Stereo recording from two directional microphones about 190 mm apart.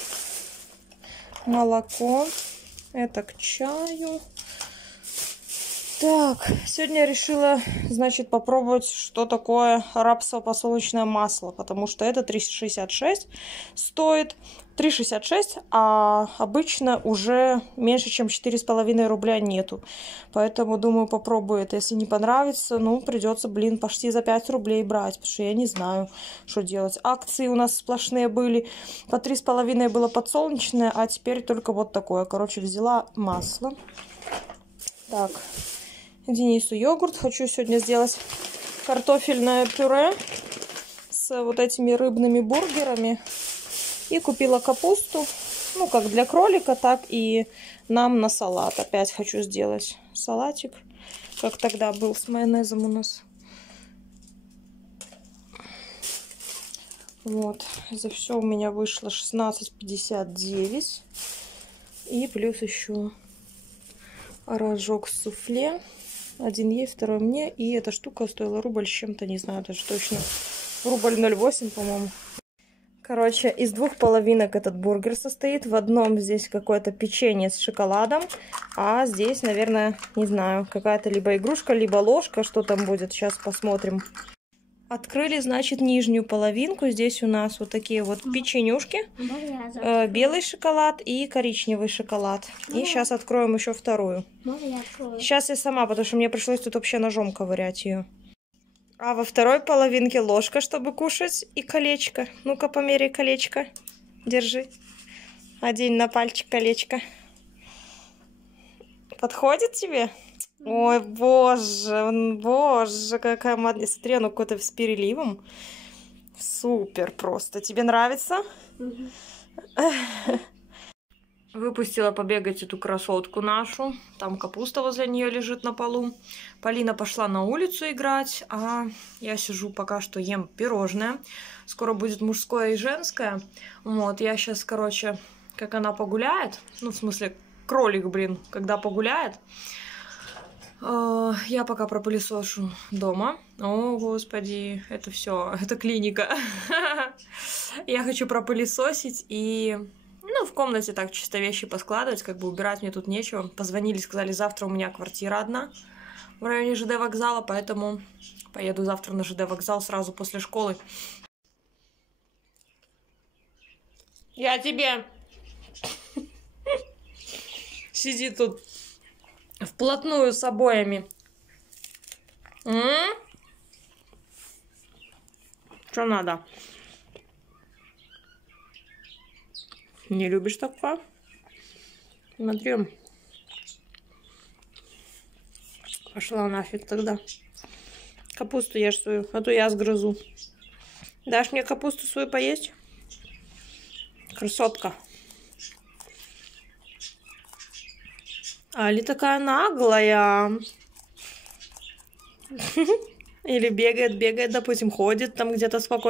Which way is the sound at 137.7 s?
Centre (ahead or behind).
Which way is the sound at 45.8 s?
10° right (ahead or behind).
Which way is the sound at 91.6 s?
5° right (ahead or behind).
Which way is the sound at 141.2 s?
5° left (ahead or behind).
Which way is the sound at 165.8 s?
5° left (ahead or behind).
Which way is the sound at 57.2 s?
10° right (ahead or behind).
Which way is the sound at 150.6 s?
Centre (ahead or behind).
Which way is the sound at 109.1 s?
Centre (ahead or behind).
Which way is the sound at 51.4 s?
10° left (ahead or behind).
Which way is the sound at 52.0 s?
30° left (ahead or behind).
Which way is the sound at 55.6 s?
15° right (ahead or behind).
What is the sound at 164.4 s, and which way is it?
Speech, centre (ahead or behind).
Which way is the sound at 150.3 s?
5° left (ahead or behind).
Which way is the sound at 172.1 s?
5° left (ahead or behind).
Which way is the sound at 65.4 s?
20° right (ahead or behind).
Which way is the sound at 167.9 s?
5° left (ahead or behind).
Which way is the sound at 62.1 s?
15° right (ahead or behind).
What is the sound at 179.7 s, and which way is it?
Speech, centre (ahead or behind).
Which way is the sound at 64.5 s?
5° left (ahead or behind).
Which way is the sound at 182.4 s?
15° left (ahead or behind).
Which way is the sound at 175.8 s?
5° left (ahead or behind).